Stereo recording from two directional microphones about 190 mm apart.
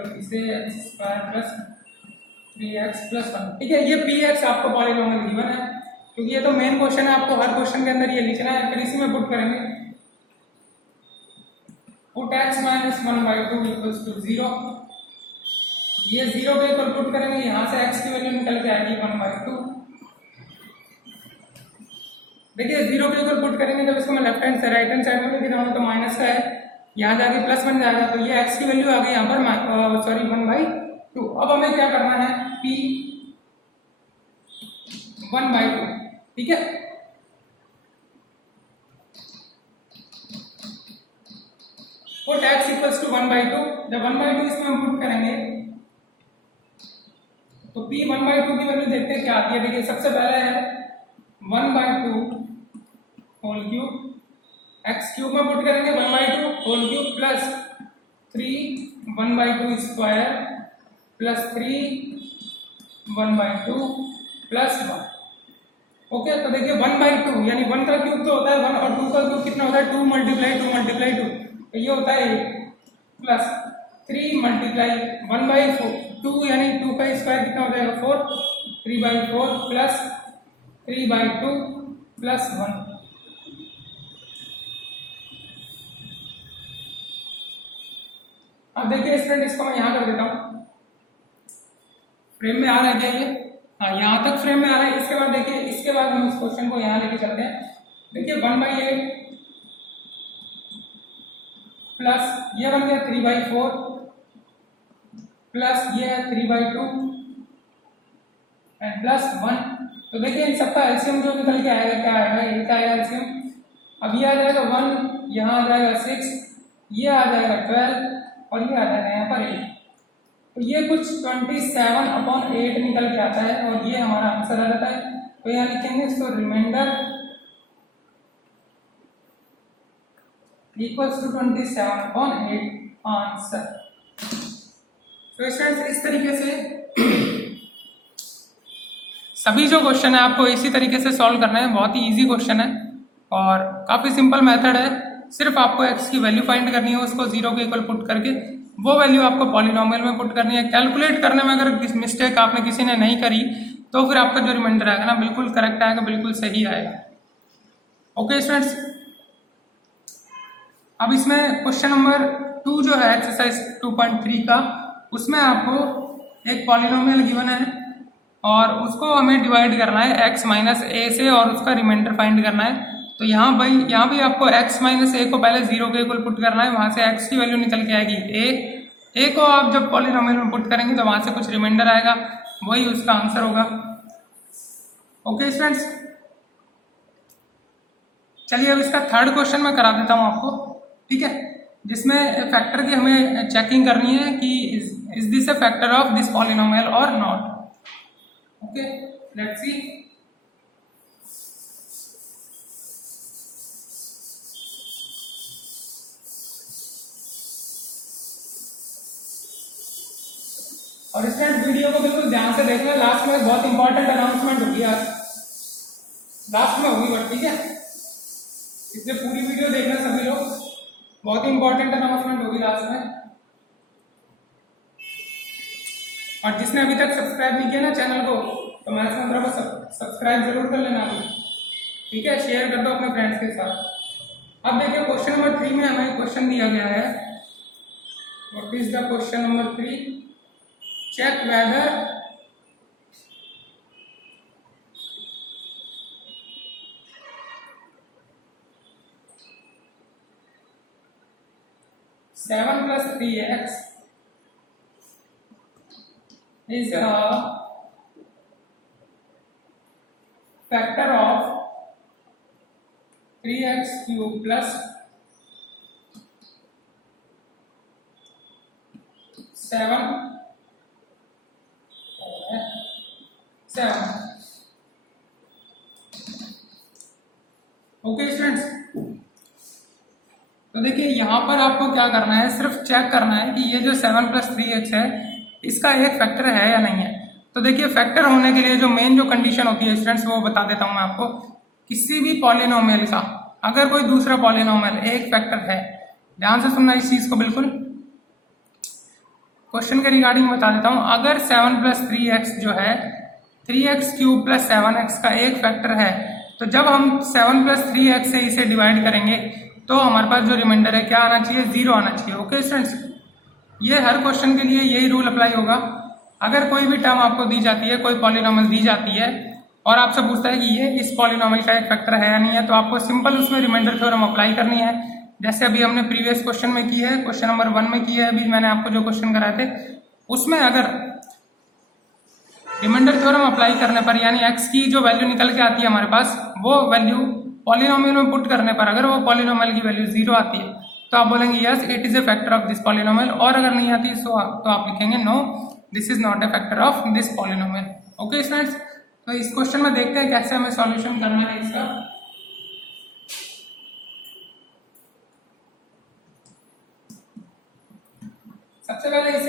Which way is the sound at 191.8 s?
15° left (ahead or behind).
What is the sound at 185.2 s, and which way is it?
A woman's voice, 10° left (ahead or behind).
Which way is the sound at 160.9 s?
15° left (ahead or behind).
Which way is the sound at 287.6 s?
10° left (ahead or behind).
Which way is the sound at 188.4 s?
15° left (ahead or behind).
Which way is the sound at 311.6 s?
15° left (ahead or behind).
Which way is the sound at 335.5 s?
10° left (ahead or behind).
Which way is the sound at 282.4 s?
10° left (ahead or behind).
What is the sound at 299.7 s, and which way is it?
A woman's voice, 15° left (ahead or behind).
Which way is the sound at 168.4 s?
5° left (ahead or behind).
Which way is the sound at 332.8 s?
5° left (ahead or behind).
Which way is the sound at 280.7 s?
45° left (ahead or behind).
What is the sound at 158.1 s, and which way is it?
A man's voice, 5° left (ahead or behind).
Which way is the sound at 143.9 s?
Centre (ahead or behind).